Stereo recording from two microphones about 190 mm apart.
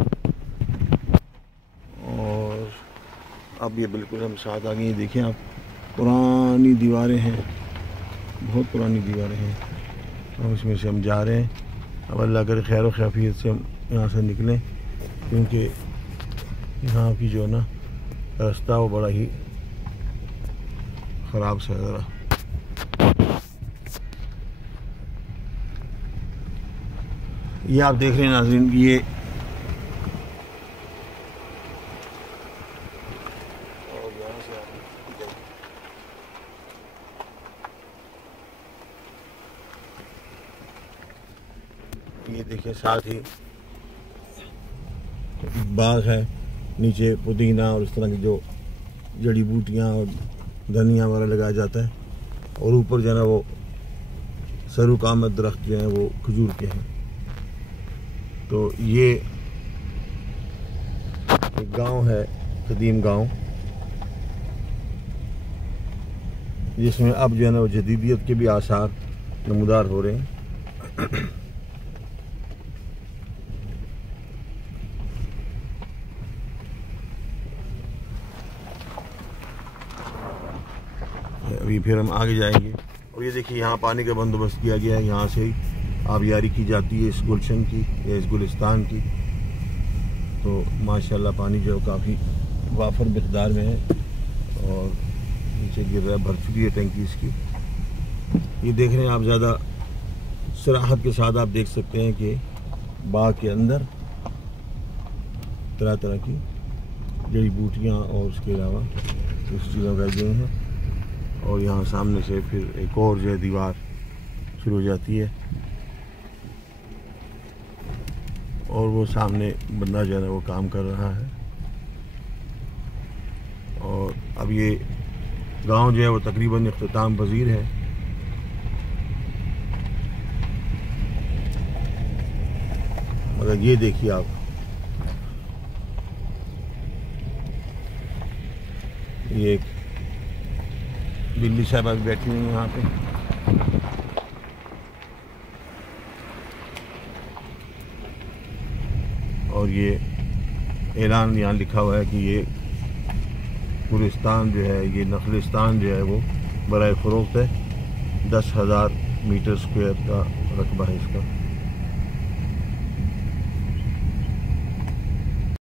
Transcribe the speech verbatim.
और अब ये बिल्कुल हम साथ आ गए। देखें आप, पुरानी दीवारें हैं, बहुत पुरानी दीवारें हैं और उसमें से हम जा रहे हैं। अब अल्लाह करे खैर व खैफियत से हम यहाँ से निकलें, क्योंकि यहाँ की जो ना रास्ता वो बड़ा ही ख़राब सा है ज़रा। ये आप देख रहे हैं नाज़रीन, ये और यहाँ से ये देखिए, साथ ही बाग है, नीचे पुदीना और इस तरह की जो जड़ी बूटियाँ और धनिया वगैरह लगाया जाता है, और ऊपर जो है ना वो सरूकामत दरख्त जो हैं वो खजूर के हैं। तो ये एक गांव है, कदीम गांव, जिसमें अब जो है ना वो जदीदियत के भी आसार नमूदार हो रहे हैं। अभी फिर हम आगे जाएंगे। और ये देखिए, यहाँ पानी का बंदोबस्त किया गया है, यहाँ से ही आबियारी की जाती है इस गुलशन की या इस गुलिस्तान की। तो माशाल्लाह पानी जो काफ़ी वाफर मिक़दार में है और नीचे गिर रहा है, भर चुकी है टंकी इसकी। ये देख रहे हैं आप, ज़्यादा सराहत के साथ आप देख सकते हैं कि बाग के अंदर तरह तरह की जड़ी बूटियाँ और उसके अलावा कुछ चीज़ें उगाई गई हैं। और यहाँ सामने से फिर एक और जो है दीवार शुरू हो जाती है, और वो सामने बंदा जो है वो काम कर रहा है। और अब ये गांव जो है वो तकरीबन इख्तिताम पजीर है। मगर ये देखिए आप, ये एक बिल्ली साहबा भी बैठी हुई है यहाँ पे। और ये ऐलान यहाँ लिखा हुआ है कि ये गुलिस्तान जो है, ये नखलिस्तान जो है वो बराए फ़रोख्त है। दस हज़ार मीटर स्क्वायर का रकबा है इसका।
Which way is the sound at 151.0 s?
Centre (ahead or behind).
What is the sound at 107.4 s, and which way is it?
Speech, 40° left (ahead or behind).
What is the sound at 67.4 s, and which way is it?
Speech, 20° right (ahead or behind).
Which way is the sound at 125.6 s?
10° left (ahead or behind).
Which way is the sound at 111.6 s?
10° left (ahead or behind).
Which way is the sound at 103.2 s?
60° left (ahead or behind).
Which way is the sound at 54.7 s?
20° left (ahead or behind).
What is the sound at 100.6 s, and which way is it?
Speech, 35° left (ahead or behind).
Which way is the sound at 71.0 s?
10° left (ahead or behind).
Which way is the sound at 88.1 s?
20° left (ahead or behind).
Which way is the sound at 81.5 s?
10° left (ahead or behind).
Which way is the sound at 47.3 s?
30° left (ahead or behind).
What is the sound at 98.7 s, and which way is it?
Speech, 40° left (ahead or behind).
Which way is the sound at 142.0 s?
10° right (ahead or behind).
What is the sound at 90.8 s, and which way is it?
Speech, 25° left (ahead or behind).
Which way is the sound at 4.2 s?
5° left (ahead or behind).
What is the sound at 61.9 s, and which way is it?
Speech, 5° left (ahead or behind).